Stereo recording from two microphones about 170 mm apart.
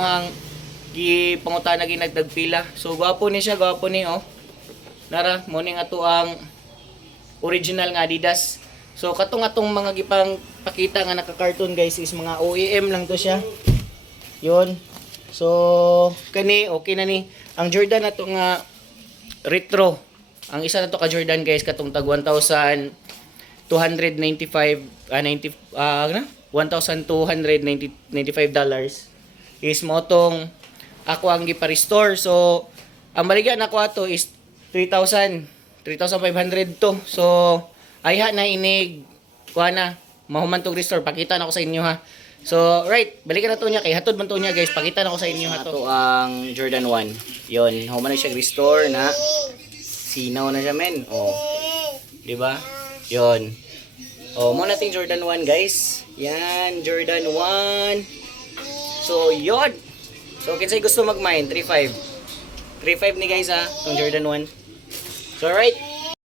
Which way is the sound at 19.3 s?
5° left (ahead or behind).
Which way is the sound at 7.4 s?
Centre (ahead or behind).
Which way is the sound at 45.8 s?
10° right (ahead or behind).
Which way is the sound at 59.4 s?
10° right (ahead or behind).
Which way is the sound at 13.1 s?
25° left (ahead or behind).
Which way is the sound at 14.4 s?
25° left (ahead or behind).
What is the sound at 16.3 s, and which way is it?
Speech, 5° left (ahead or behind).